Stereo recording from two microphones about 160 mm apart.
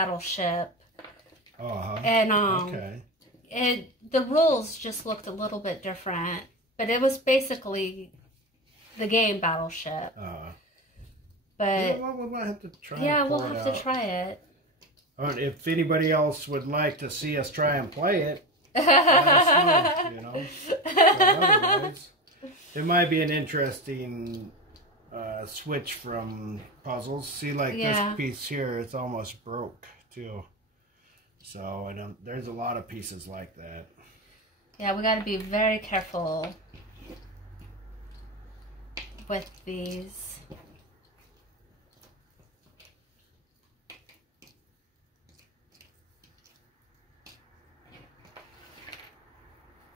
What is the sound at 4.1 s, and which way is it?
Speech, 50° left (ahead or behind).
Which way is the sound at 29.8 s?
55° right (ahead or behind).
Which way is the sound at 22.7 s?
65° right (ahead or behind).